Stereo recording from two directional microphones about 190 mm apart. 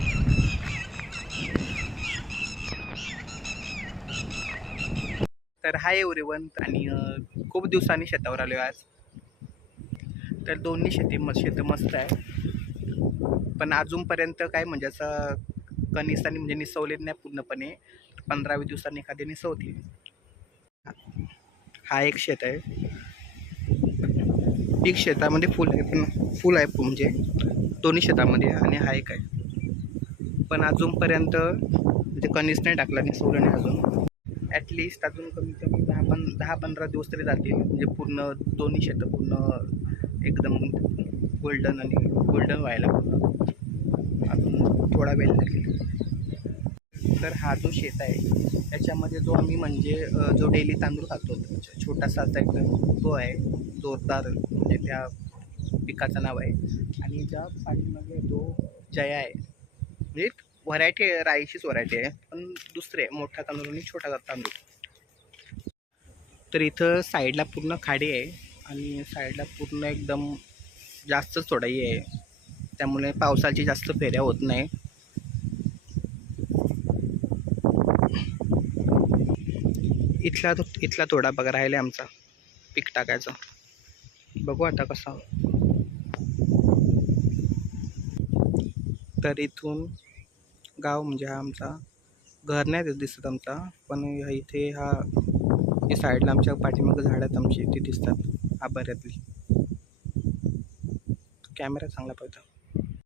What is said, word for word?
तर hi everyone, आणि खूप दिवसांनी शेतावर आलो आज. तर दोन्ही शेती म शेतं मस्त आहे, पण अजूनपर्यंत काय म्हणजे असं कनिष्ठांनी म्हणजे निसवलेत नाही पूर्णपणे. पंधरावी दिवसांनी एखादी निसवतील. हा एक शेत आहे, पीक शेतामध्ये फुल आहे, पण फुल आहे म्हणजे दोन्ही शेतामध्ये. आणि हा एक आहे, पण अजूनपर्यंत म्हणजे कनिष्ठ नाही टाकला, निसवलं नाही अजून. ॲटलिस्ट अजून कमी कमी दहा पं दहा पंधरा दिवस तरी जातील, म्हणजे पूर्ण दोन्ही शेतं पूर्ण एकदम गोल्डन आणि गोल्डन व्हायला पूर्ण अजून थोडा वेळ लागेल. तर हा जो शेत आहे त्याच्यामध्ये जो आम्ही म्हणजे जो डेली तांदूळ खातो छोटासा एकदम तो आहे, जोरदार म्हणजे त्या पिकाचं नाव आहे. आणि ज्या पाठीमागे तो जया आहे, म्हणजे व्हरायटी आहे, राईचीच व्हरायटी आहे, पण दुसरे मोठा तांदूळ आणि छोटा तांदूळ. तर इथं साईडला पूर्ण खाडी आहे आणि साईडला पूर्ण एकदम जास्तच थोडाही आहे, त्यामुळे पावसाची जास्त फेऱ्या होत नाही. इथला इथला थोडा बघा राहिला आमचा पीक टाकायचं, बघू आता कसं. तर इथून गाव म्हणजे हा आमचा घर नाही दिसत आमचा, पण इथे हा या साईडला आमच्या पाठीमागं झाडात आमची इथे दिसतात आभाऱ्यातली. कॅमेरा चांगला पाहिजे.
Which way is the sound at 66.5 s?
Centre (ahead or behind).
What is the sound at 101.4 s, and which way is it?
Speech, centre (ahead or behind).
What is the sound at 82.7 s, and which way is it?
Speech, 5° left (ahead or behind).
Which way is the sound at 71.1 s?
15° right (ahead or behind).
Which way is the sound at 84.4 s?
20° left (ahead or behind).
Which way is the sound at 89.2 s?
Centre (ahead or behind).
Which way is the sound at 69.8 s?
Centre (ahead or behind).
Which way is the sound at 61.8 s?
10° right (ahead or behind).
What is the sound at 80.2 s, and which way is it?
Speech, 5° left (ahead or behind).